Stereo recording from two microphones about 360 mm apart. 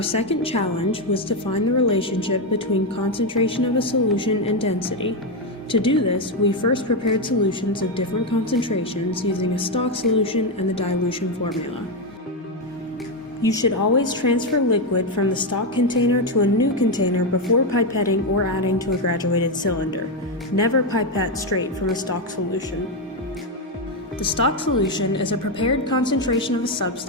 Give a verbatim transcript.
Our second challenge was to find the relationship between concentration of a solution and density. To do this, we first prepared solutions of different concentrations using a stock solution and the dilution formula. You should always transfer liquid from the stock container to a new container before pipetting or adding to a graduated cylinder. Never pipette straight from a stock solution. The stock solution is a prepared concentration of a substance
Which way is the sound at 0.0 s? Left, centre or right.
Centre.